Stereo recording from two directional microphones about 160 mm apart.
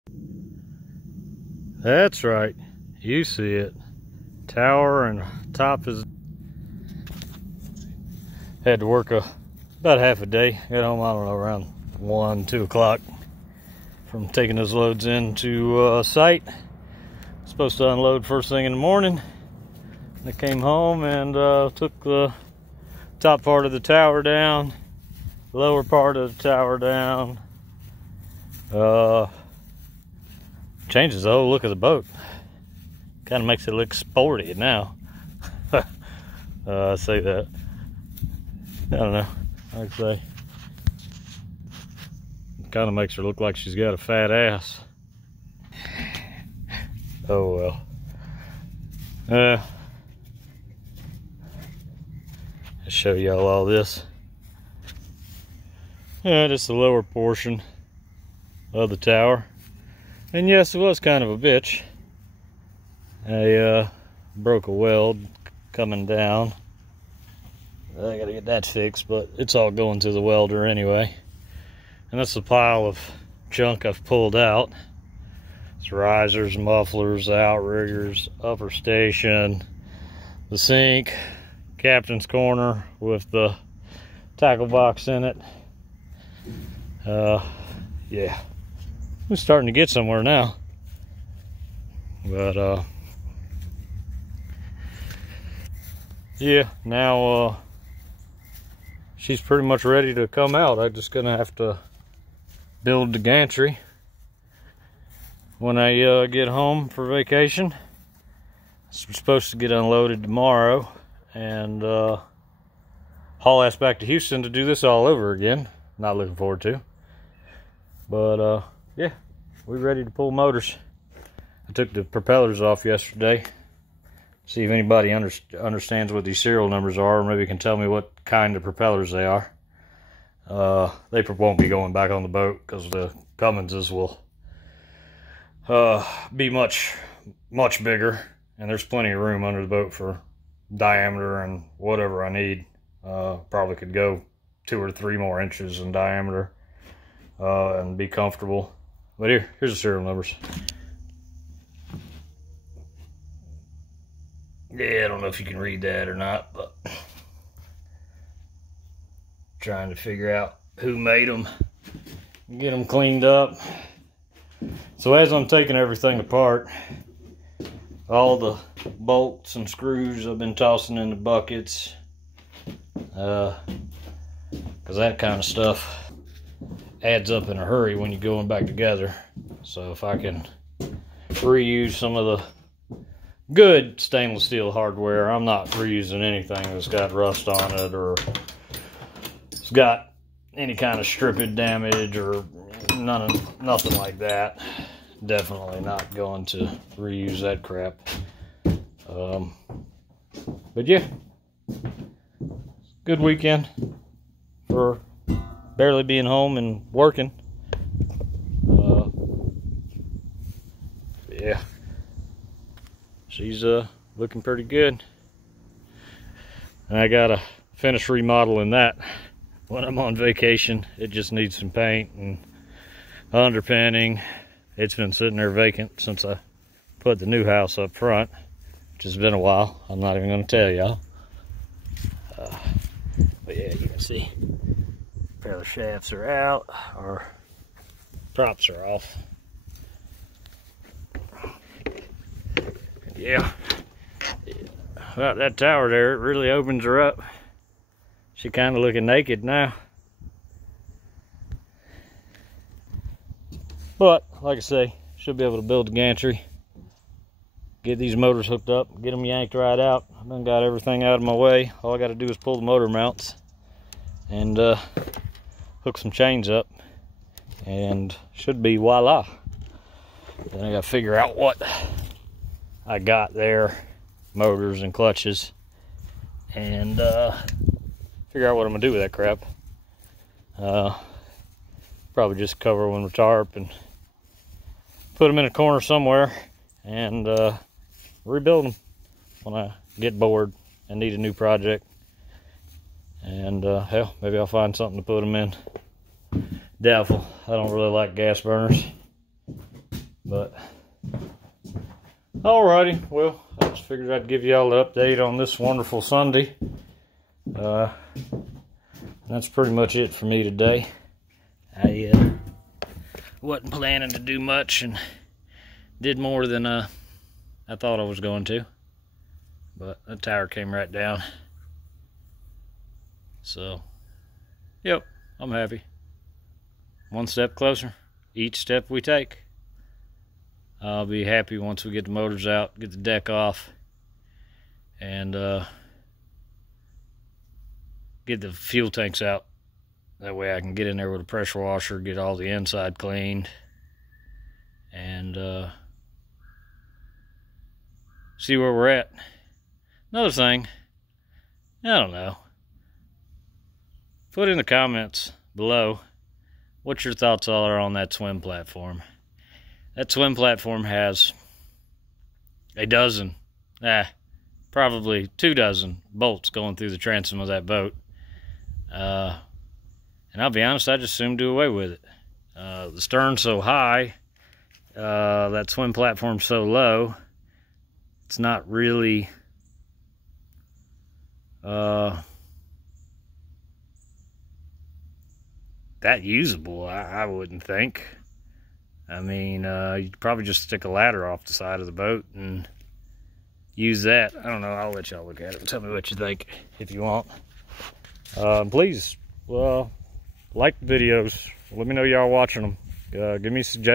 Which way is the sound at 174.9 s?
5° right (ahead or behind).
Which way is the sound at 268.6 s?
15° right (ahead or behind).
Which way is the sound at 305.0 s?
20° right (ahead or behind).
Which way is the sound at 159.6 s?
5° left (ahead or behind).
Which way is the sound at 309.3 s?
25° right (ahead or behind).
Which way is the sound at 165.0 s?
20° right (ahead or behind).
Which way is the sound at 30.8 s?
5° right (ahead or behind).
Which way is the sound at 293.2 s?
5° right (ahead or behind).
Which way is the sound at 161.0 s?
15° right (ahead or behind).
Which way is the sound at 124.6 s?
45° right (ahead or behind).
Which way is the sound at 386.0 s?
15° right (ahead or behind).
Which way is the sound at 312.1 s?
75° left (ahead or behind).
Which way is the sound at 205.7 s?
5° right (ahead or behind).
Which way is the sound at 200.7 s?
10° right (ahead or behind).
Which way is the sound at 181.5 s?
5° right (ahead or behind).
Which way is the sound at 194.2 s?
5° left (ahead or behind).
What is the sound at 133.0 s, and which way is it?
Speech, 15° right (ahead or behind).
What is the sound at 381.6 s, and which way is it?
Speech, 15° right (ahead or behind).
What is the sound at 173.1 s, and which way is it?
Speech, 10° right (ahead or behind).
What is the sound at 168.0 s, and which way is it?
Speech, 10° right (ahead or behind).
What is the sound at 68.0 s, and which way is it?
Speech, 10° right (ahead or behind).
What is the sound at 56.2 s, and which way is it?
Speech, centre (ahead or behind).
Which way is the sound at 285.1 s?
5° right (ahead or behind).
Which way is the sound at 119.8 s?
15° right (ahead or behind).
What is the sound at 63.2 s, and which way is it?
Speech, 10° right (ahead or behind).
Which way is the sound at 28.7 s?
5° right (ahead or behind).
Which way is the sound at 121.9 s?
25° right (ahead or behind).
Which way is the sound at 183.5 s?
10° right (ahead or behind).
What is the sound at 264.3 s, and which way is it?
Speech, centre (ahead or behind).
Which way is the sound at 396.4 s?
15° right (ahead or behind).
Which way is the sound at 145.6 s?
5° right (ahead or behind).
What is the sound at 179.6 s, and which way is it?
Speech, centre (ahead or behind).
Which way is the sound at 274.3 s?
5° left (ahead or behind).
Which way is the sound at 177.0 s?
5° right (ahead or behind).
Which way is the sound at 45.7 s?
Centre (ahead or behind).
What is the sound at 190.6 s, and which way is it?
Speech, 5° left (ahead or behind).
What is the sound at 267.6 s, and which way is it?
Speech, centre (ahead or behind).